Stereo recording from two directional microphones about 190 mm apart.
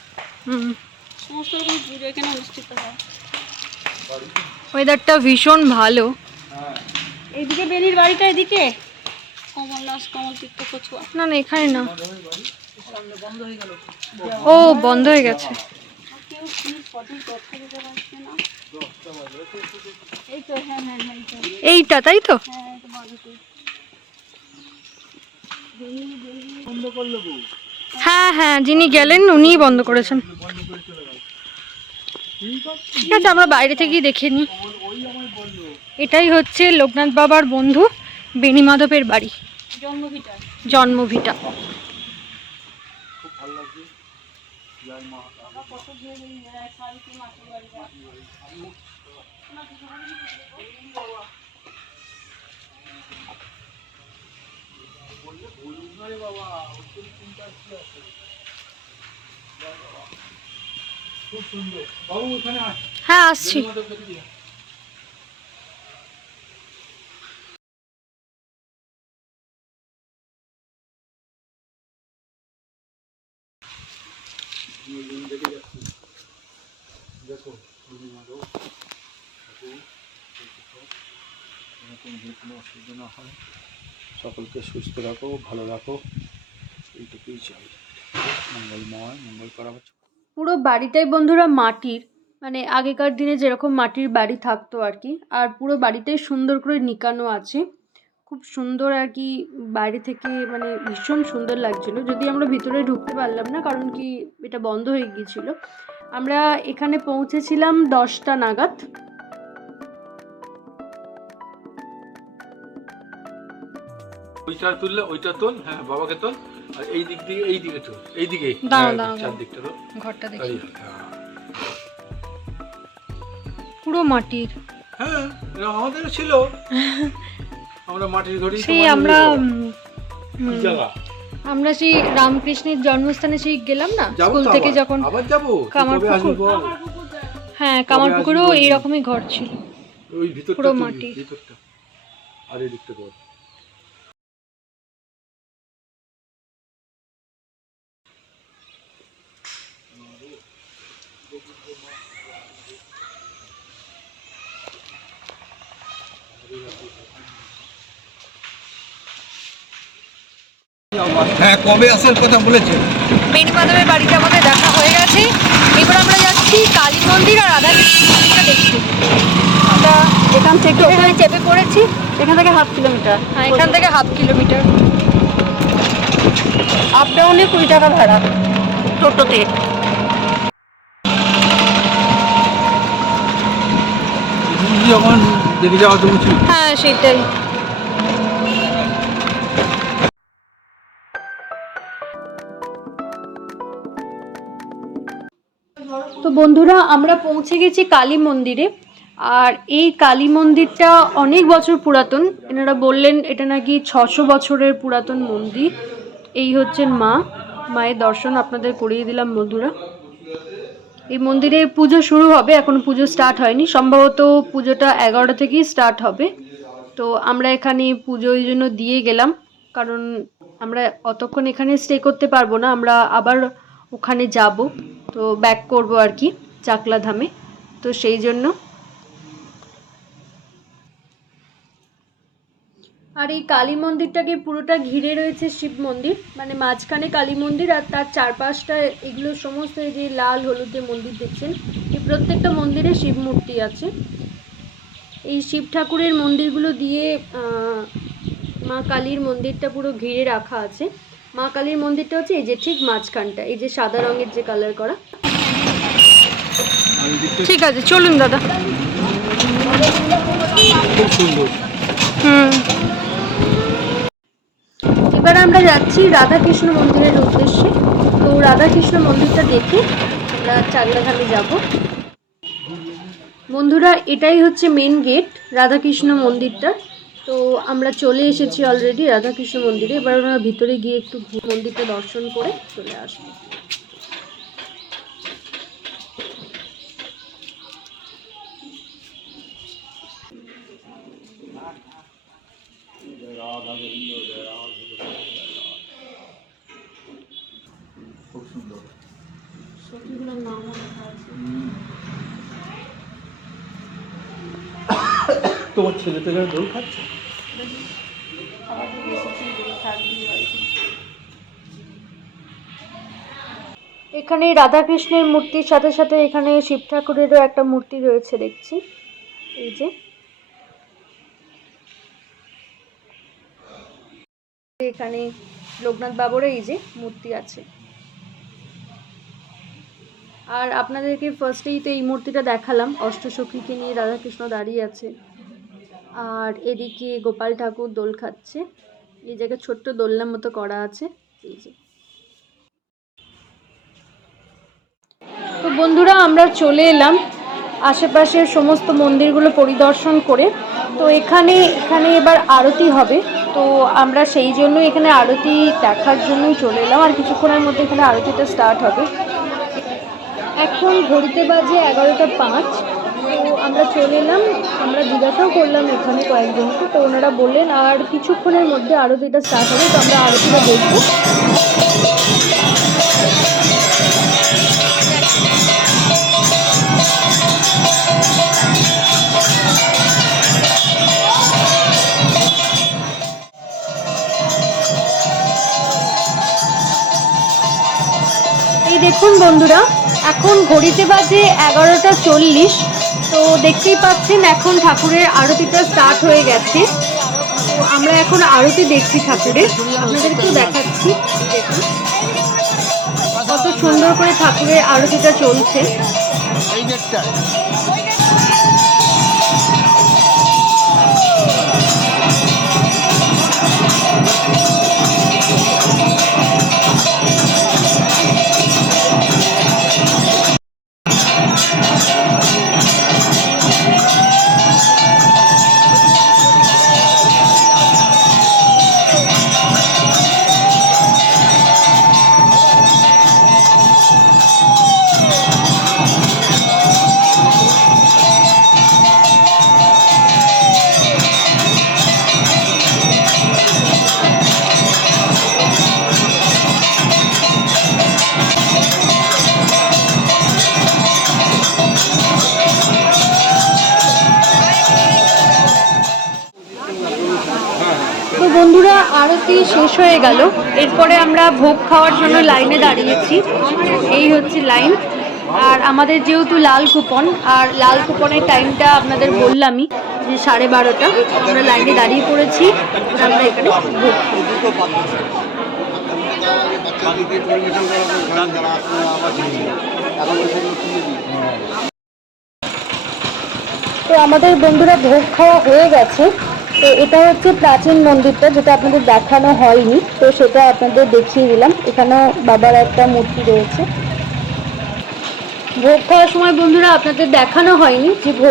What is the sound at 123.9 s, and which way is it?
Speech, 15° left (ahead or behind).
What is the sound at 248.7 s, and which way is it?
Speech, 5° right (ahead or behind).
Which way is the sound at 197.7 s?
Centre (ahead or behind).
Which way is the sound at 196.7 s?
25° right (ahead or behind).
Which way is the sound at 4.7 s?
Centre (ahead or behind).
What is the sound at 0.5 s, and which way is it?
Speech, centre (ahead or behind).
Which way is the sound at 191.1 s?
Centre (ahead or behind).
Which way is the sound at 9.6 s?
45° left (ahead or behind).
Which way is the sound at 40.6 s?
10° left (ahead or behind).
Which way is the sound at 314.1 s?
15° right (ahead or behind).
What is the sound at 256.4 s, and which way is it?
Vehicle, 60° left (ahead or behind).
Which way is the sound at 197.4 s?
10° right (ahead or behind).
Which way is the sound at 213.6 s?
10° right (ahead or behind).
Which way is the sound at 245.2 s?
10° right (ahead or behind).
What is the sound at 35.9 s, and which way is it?
Speech, 5° left (ahead or behind).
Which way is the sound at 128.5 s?
5° left (ahead or behind).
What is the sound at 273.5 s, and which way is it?
A woman's voice, 10° right (ahead or behind).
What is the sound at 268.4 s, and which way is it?
A woman's voice, 15° right (ahead or behind).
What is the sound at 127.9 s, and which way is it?
A woman's voice, 20° right (ahead or behind).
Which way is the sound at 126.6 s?
5° left (ahead or behind).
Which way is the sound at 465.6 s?
10° right (ahead or behind).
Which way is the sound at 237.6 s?
10° right (ahead or behind).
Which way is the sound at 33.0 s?
10° left (ahead or behind).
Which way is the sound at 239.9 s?
15° right (ahead or behind).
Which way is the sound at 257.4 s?
15° left (ahead or behind).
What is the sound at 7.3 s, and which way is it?
Speech, 55° left (ahead or behind).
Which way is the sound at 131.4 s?
20° right (ahead or behind).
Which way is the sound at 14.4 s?
5° left (ahead or behind).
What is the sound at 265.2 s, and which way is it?
A woman's voice, 15° right (ahead or behind).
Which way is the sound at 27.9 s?
Centre (ahead or behind).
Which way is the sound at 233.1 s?
15° right (ahead or behind).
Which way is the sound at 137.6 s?
10° right (ahead or behind).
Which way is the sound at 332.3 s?
10° right (ahead or behind).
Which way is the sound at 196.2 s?
15° right (ahead or behind).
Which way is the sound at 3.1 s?
10° left (ahead or behind).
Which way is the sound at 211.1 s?
10° right (ahead or behind).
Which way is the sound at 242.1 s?
10° right (ahead or behind).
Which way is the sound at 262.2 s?
Centre (ahead or behind).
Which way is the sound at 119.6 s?
Centre (ahead or behind).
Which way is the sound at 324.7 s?
15° right (ahead or behind).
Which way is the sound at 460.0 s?
5° right (ahead or behind).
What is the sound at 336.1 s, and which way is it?
A woman's voice, 15° right (ahead or behind).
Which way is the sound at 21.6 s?
10° left (ahead or behind).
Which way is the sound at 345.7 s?
Centre (ahead or behind).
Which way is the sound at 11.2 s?
Centre (ahead or behind).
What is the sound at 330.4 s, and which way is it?
A woman's voice, 20° right (ahead or behind).